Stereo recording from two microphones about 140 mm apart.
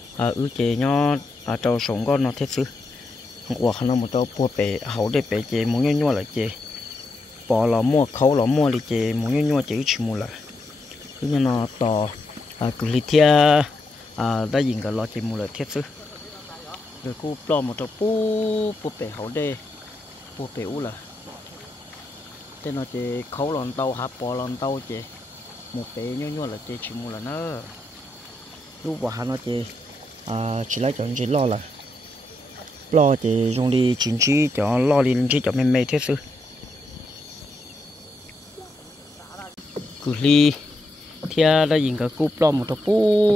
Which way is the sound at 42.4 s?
20° right (ahead or behind).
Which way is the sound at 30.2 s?
50° right (ahead or behind).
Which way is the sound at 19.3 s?
15° left (ahead or behind).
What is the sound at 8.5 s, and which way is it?
Speech, 5° left (ahead or behind).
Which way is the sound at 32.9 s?
60° right (ahead or behind).